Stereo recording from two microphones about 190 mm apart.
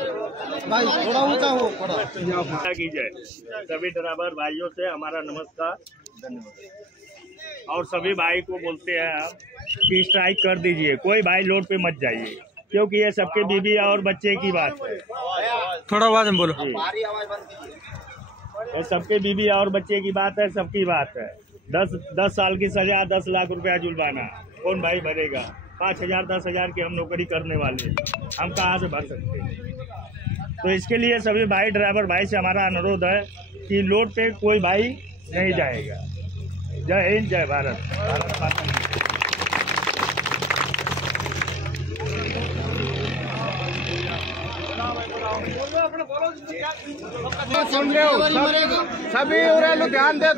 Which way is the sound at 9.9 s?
50° right (ahead or behind).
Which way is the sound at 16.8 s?
5° right (ahead or behind).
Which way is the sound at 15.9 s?
5° right (ahead or behind).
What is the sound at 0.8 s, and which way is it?
Speech, 35° right (ahead or behind).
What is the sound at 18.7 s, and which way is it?
Speech, 30° right (ahead or behind).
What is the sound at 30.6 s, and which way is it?
Speech, 50° right (ahead or behind).